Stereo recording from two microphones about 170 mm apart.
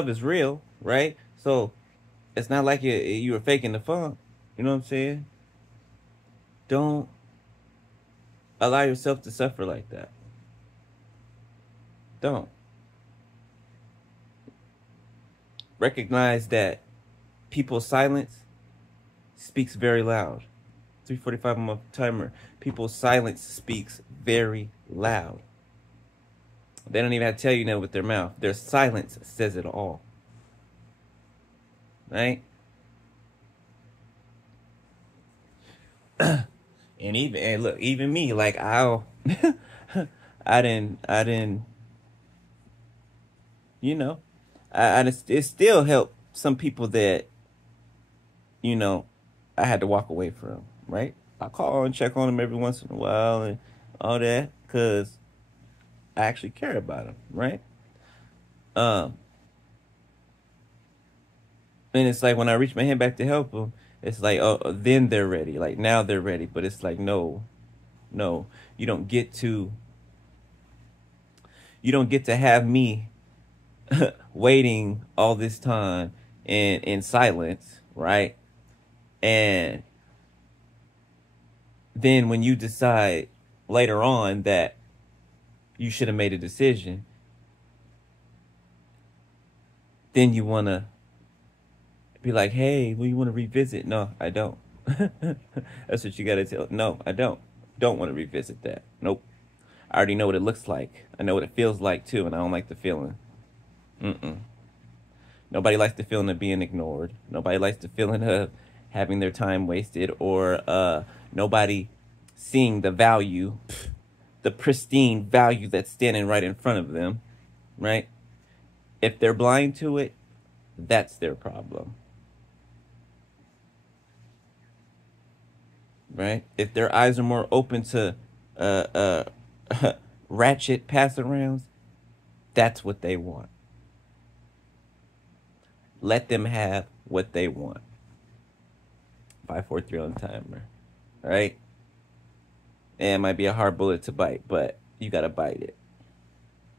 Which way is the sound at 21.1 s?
Centre (ahead or behind).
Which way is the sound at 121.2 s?
5° right (ahead or behind).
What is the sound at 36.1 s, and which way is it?
Throat clearing, 20° right (ahead or behind).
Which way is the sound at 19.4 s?
Centre (ahead or behind).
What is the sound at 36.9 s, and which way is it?
Speech, 30° right (ahead or behind).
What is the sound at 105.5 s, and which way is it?
Speech, centre (ahead or behind).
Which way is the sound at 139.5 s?
5° right (ahead or behind).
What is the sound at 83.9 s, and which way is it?
Speech, 5° right (ahead or behind).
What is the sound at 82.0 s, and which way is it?
Speech, 5° right (ahead or behind).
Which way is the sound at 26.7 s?
Centre (ahead or behind).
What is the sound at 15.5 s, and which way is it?
Speech, centre (ahead or behind).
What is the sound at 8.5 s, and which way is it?
Speech, centre (ahead or behind).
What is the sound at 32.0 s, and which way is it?
Speech, centre (ahead or behind).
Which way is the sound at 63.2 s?
Centre (ahead or behind).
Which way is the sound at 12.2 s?
Centre (ahead or behind).